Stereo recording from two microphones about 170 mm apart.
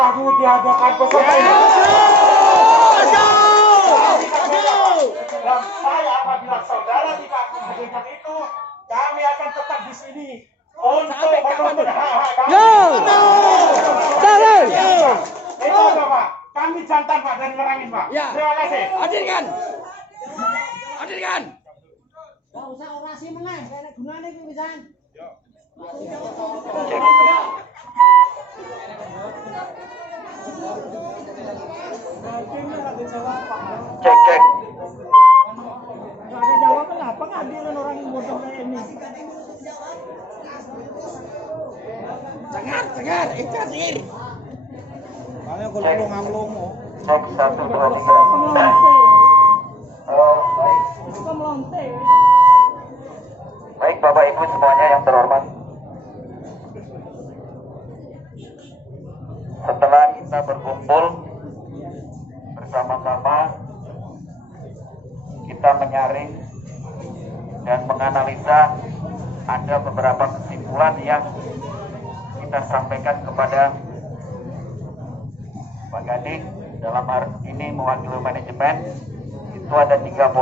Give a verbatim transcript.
Aku diadakan peserta. Dan saya apabila saudara tidak menghadiri itu, kami akan tetap di sini untuk menuntut hak-hak kami. Itu apa, Pak? Kami jantan, Pak, dan merangin, Pak. Terima kasih. Hadirkan. Hadirkan. Gak usah orasi menang, kayak gunanya itu bisa. Cek cek. Nggak ada jawab, kenapa ngambilin orang yang bodoh kayak ini? Dengar, dengar, ikatin. Kalian kalau nganglomo. Cek satu dua tiga. Oh baik. Baik Bapak Ibu semuanya yang terhormat. Setelah kita berkumpul bersama-sama, kita menyaring dan menganalisa ada beberapa kesimpulan yang kita sampaikan kepada Pak Gading dalam hari ini mewakili manajemen. Itu ada tiga poin.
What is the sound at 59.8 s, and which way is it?
Didgeridoo, 10° right (ahead or behind).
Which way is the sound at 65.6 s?
10° right (ahead or behind).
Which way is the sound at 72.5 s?
10° right (ahead or behind).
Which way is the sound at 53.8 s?
15° right (ahead or behind).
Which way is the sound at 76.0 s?
10° right (ahead or behind).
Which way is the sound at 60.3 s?
10° right (ahead or behind).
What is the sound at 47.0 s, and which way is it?
Speech, 20° right (ahead or behind).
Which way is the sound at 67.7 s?
10° right (ahead or behind).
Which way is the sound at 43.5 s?
25° right (ahead or behind).